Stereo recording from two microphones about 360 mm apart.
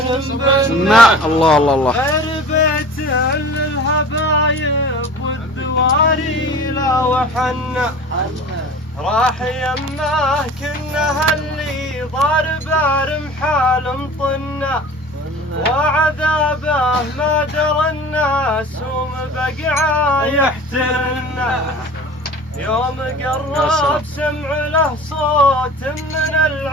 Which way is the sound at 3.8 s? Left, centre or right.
Left.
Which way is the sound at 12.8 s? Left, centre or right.
Centre.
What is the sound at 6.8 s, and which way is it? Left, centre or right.
Speech, centre.